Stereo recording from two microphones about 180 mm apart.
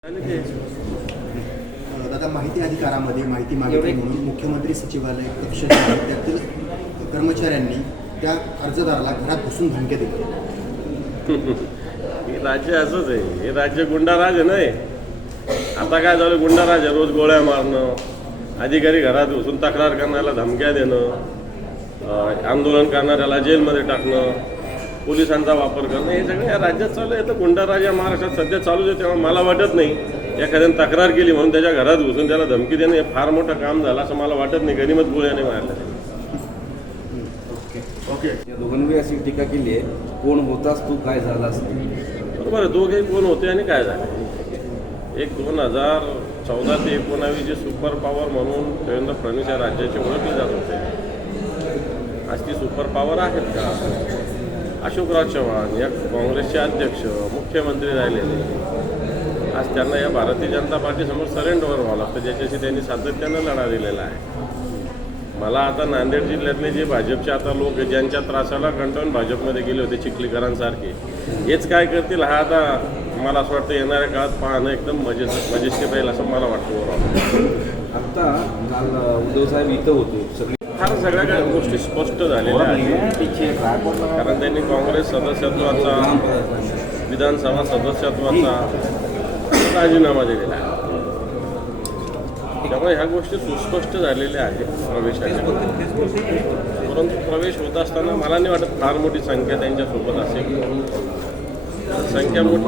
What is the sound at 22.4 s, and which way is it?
A man's voice, 5° right (ahead or behind).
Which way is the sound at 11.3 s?
5° right (ahead or behind).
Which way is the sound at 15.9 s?
5° right (ahead or behind).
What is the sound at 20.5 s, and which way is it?
A man's voice, 5° right (ahead or behind).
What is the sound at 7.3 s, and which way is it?
A man's voice, 40° right (ahead or behind).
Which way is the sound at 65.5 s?
Centre (ahead or behind).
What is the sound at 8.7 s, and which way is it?
A man's voice, 40° right (ahead or behind).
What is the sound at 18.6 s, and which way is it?
A man's voice, 5° right (ahead or behind).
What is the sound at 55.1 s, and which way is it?
Speech, centre (ahead or behind).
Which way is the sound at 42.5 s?
5° right (ahead or behind).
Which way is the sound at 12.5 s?
5° right (ahead or behind).